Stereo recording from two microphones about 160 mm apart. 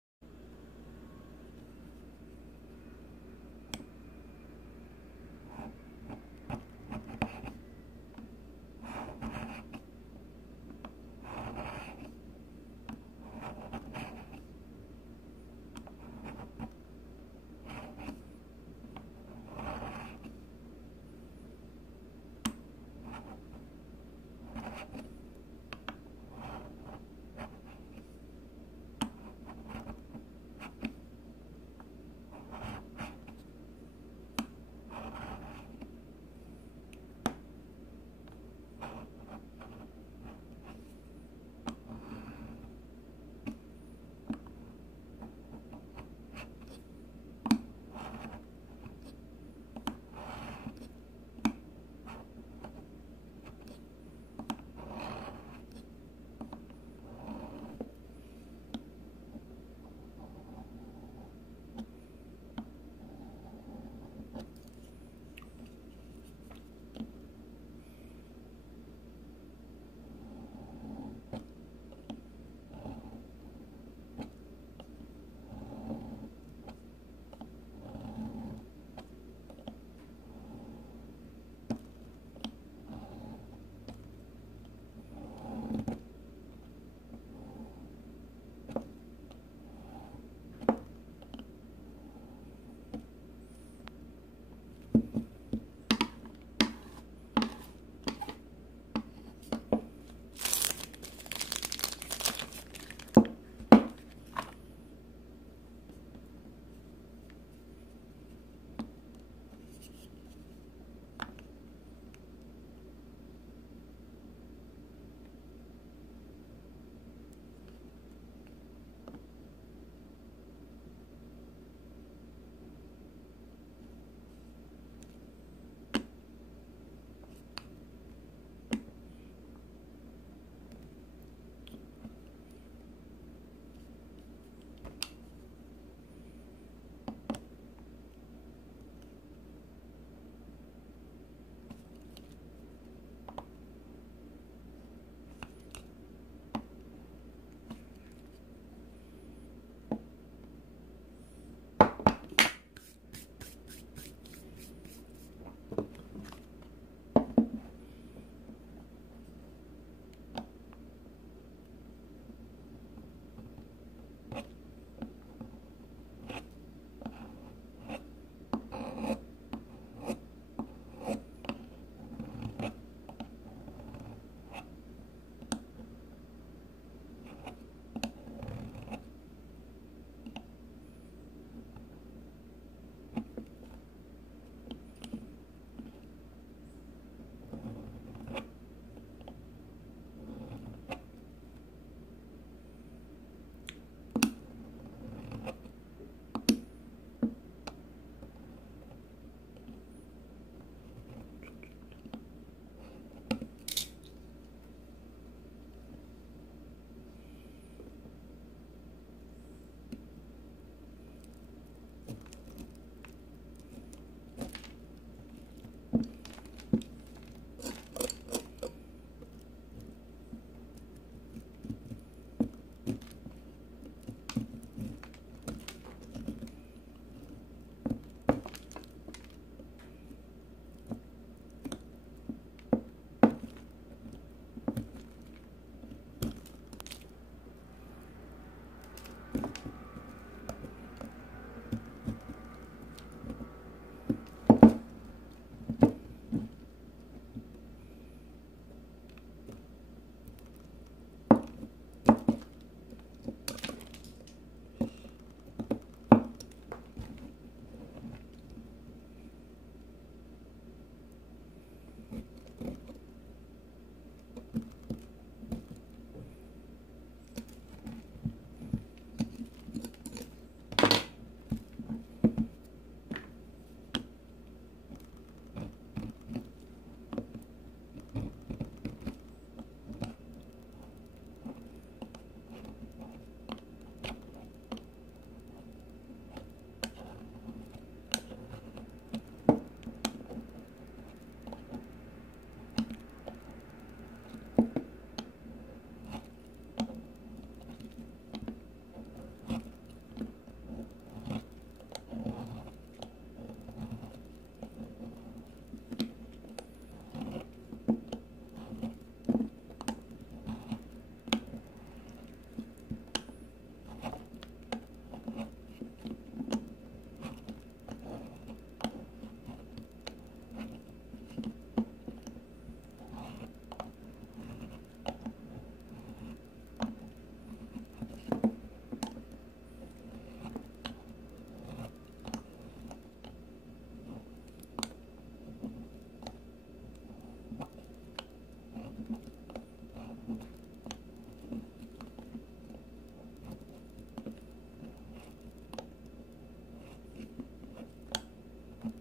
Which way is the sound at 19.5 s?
55° right (ahead or behind).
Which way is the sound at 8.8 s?
55° right (ahead or behind).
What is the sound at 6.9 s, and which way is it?
Writing, 60° right (ahead or behind).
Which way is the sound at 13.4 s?
55° right (ahead or behind).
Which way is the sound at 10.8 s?
50° right (ahead or behind).